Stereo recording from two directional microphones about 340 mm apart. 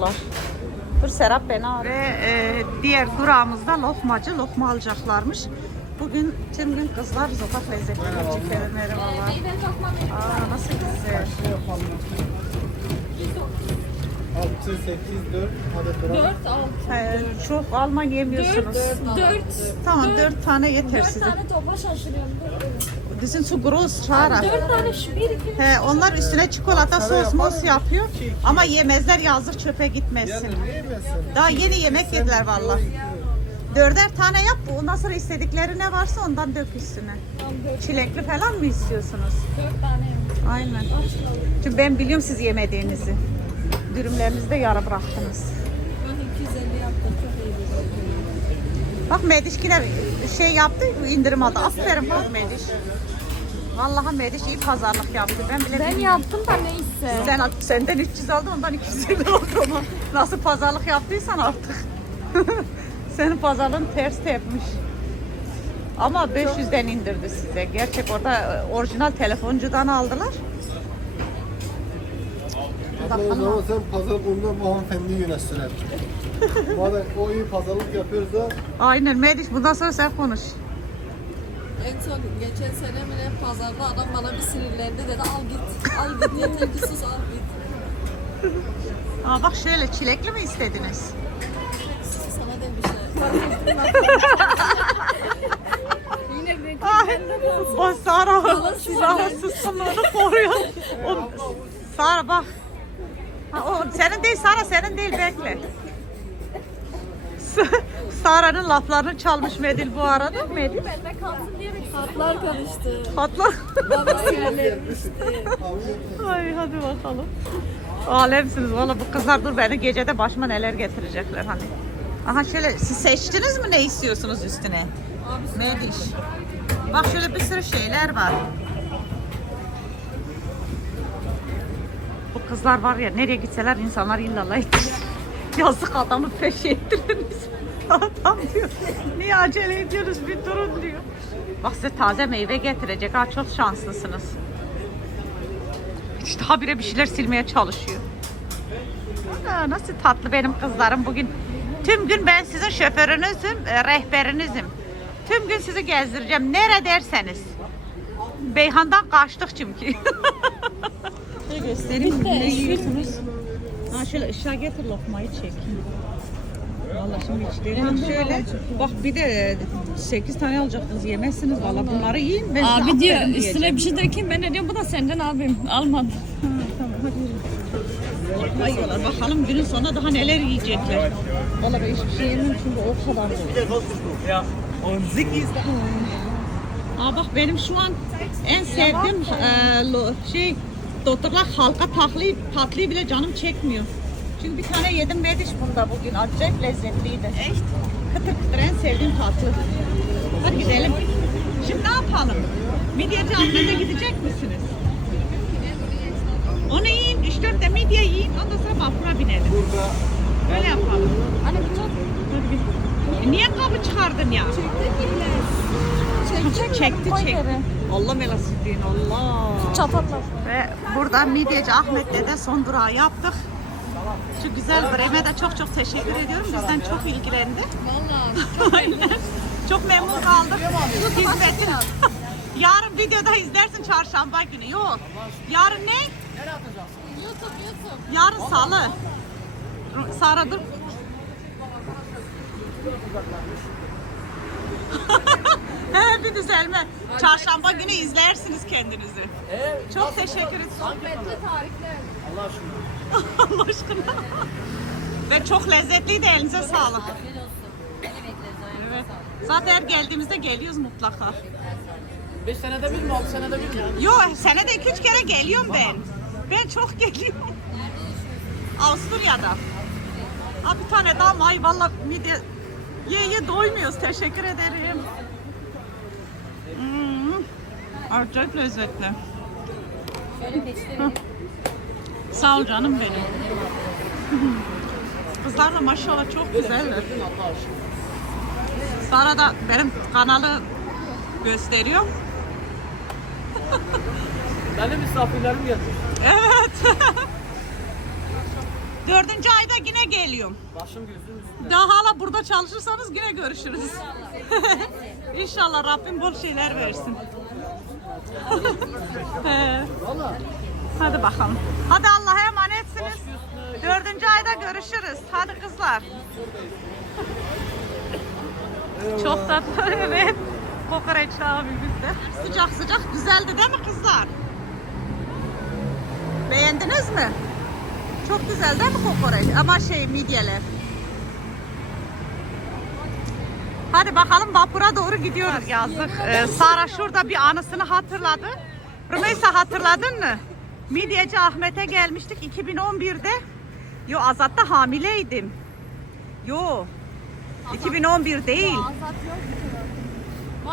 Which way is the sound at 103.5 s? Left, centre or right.
Centre.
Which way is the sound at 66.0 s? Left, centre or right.
Centre.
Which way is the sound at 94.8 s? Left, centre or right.
Centre.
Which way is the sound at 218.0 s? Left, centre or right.
Centre.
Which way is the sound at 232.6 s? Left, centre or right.
Centre.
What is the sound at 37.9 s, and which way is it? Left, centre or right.
A woman's voice, centre.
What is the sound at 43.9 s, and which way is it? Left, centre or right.
Speech, centre.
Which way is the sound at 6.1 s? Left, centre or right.
Centre.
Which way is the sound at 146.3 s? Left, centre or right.
Centre.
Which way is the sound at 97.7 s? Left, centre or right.
Centre.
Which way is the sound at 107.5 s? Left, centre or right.
Centre.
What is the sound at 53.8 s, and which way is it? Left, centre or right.
A woman's voice, centre.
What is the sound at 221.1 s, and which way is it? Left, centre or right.
Speech, centre.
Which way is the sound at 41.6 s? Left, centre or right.
Centre.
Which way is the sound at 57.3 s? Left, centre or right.
Centre.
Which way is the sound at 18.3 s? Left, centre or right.
Left.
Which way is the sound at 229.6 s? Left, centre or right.
Centre.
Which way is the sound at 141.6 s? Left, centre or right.
Centre.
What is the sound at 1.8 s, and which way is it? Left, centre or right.
Speech, centre.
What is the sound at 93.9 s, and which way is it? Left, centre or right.
Speech, centre.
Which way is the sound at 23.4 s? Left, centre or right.
Centre.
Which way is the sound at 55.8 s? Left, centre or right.
Centre.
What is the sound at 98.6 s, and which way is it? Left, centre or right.
A woman's voice, centre.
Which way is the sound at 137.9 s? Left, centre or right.
Centre.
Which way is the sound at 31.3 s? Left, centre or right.
Centre.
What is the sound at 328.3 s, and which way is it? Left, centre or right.
Speech, centre.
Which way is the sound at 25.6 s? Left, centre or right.
Centre.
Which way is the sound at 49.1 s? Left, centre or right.
Centre.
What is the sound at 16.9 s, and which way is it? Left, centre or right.
A woman's voice, centre.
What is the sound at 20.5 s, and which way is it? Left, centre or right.
Speech, centre.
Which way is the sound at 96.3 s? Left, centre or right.
Left.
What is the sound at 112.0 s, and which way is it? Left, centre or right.
Speech, centre.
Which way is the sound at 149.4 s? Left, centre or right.
Centre.